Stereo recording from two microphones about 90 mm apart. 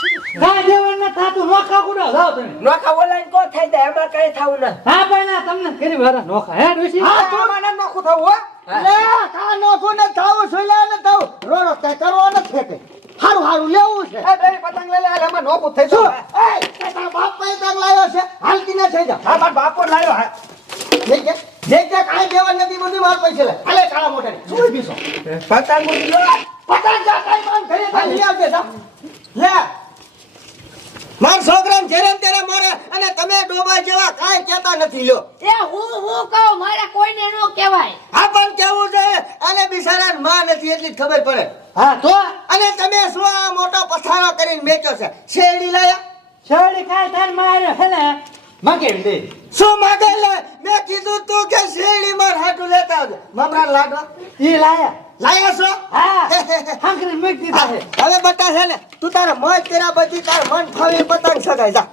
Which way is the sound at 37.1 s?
35° left (ahead or behind).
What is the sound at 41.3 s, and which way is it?
A man's voice, 35° left (ahead or behind).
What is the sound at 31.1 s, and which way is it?
A man's voice, 30° left (ahead or behind).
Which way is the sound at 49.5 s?
35° left (ahead or behind).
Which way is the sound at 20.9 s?
5° right (ahead or behind).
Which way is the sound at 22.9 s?
40° left (ahead or behind).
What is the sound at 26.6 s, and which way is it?
A man's voice, 25° left (ahead or behind).